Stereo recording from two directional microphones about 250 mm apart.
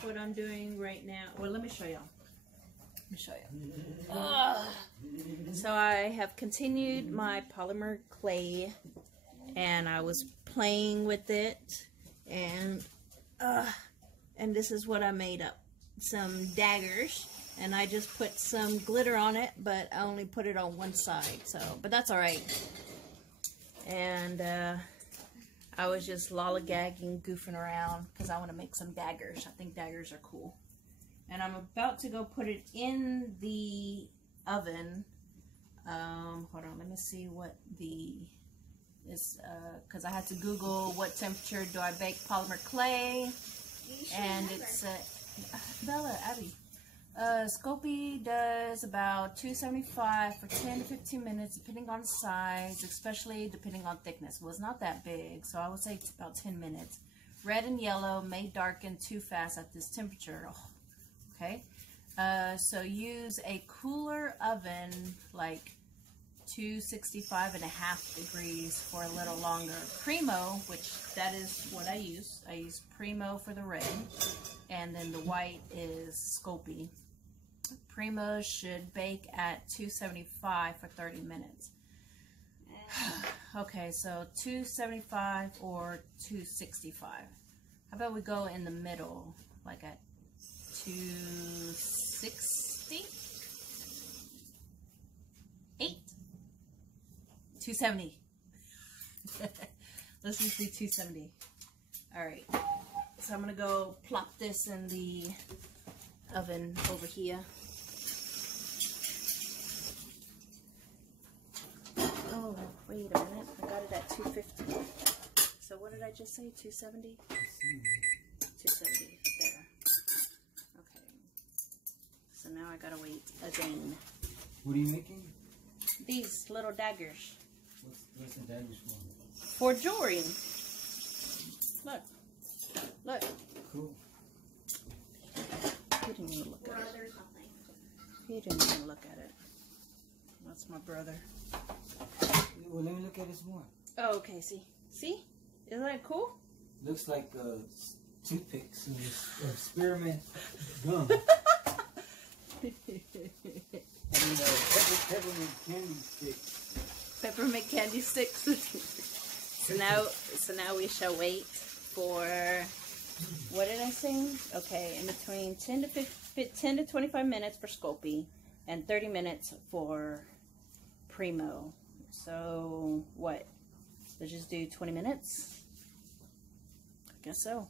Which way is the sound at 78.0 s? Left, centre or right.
Centre.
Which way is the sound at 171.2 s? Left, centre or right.
Centre.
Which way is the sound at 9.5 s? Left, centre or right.
Right.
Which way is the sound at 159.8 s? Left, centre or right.
Centre.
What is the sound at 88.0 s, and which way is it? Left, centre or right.
Speech, centre.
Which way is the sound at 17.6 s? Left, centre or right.
Right.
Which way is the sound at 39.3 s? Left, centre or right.
Centre.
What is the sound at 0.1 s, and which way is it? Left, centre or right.
A woman's voice, centre.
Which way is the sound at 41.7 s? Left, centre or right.
Centre.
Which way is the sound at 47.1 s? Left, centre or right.
Centre.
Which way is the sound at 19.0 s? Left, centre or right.
Right.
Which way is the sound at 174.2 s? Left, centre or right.
Centre.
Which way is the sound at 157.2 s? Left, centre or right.
Centre.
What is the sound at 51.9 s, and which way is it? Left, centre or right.
Speech, centre.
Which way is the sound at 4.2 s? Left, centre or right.
Centre.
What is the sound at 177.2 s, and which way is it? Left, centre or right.
Speech, centre.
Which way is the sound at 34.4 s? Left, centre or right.
Centre.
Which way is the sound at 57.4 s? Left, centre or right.
Centre.